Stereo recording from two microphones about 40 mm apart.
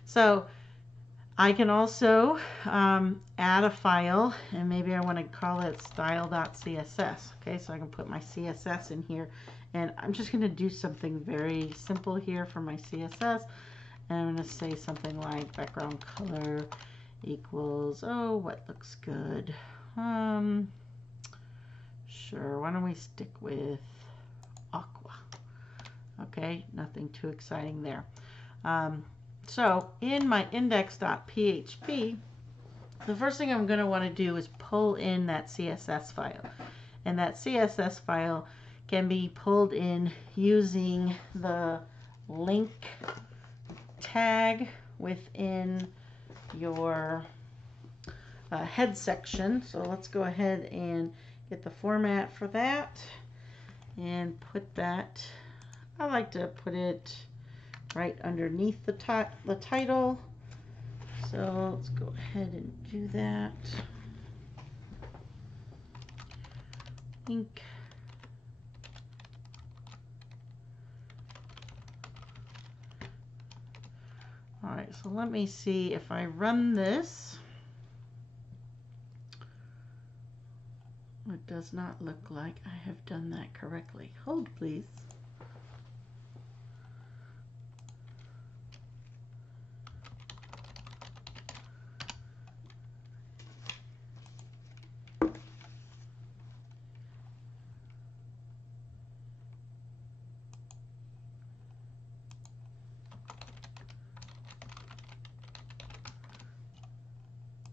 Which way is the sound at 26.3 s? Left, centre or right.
Centre.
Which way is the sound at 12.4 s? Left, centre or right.
Left.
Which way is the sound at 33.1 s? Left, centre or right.
Centre.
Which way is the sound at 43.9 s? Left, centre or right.
Left.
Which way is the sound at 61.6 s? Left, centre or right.
Centre.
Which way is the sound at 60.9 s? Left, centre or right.
Left.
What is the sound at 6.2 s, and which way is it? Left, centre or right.
Speech, left.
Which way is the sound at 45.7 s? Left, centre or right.
Left.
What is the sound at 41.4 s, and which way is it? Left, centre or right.
Speech, left.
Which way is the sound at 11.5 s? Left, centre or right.
Left.